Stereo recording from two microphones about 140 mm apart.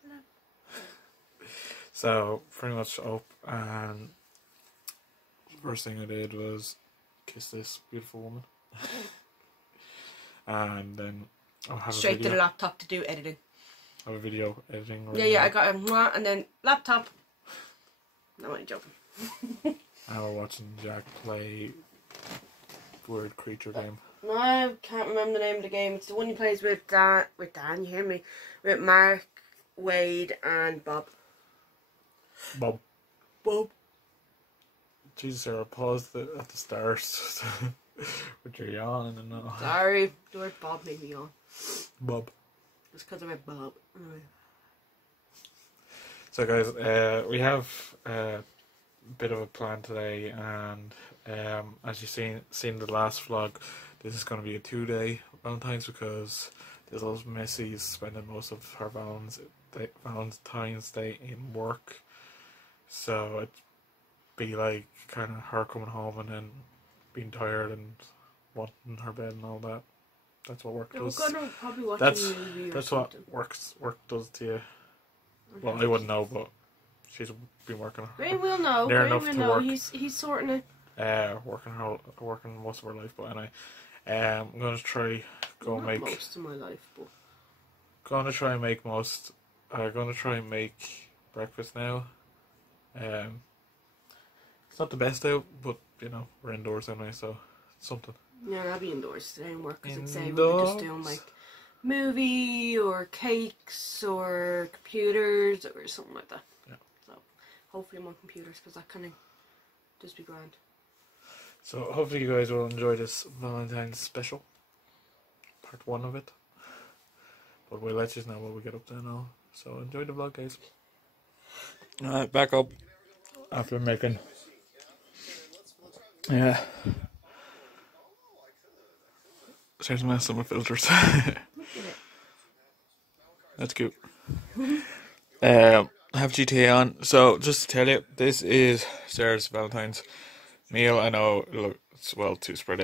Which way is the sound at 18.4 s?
25° right (ahead or behind).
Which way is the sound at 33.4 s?
20° right (ahead or behind).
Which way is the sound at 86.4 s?
30° right (ahead or behind).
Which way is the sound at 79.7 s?
30° right (ahead or behind).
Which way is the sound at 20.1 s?
35° left (ahead or behind).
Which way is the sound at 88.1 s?
15° left (ahead or behind).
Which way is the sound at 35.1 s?
20° left (ahead or behind).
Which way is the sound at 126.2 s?
45° left (ahead or behind).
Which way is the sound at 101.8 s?
30° right (ahead or behind).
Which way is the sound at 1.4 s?
15° left (ahead or behind).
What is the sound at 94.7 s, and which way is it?
Speech, 30° left (ahead or behind).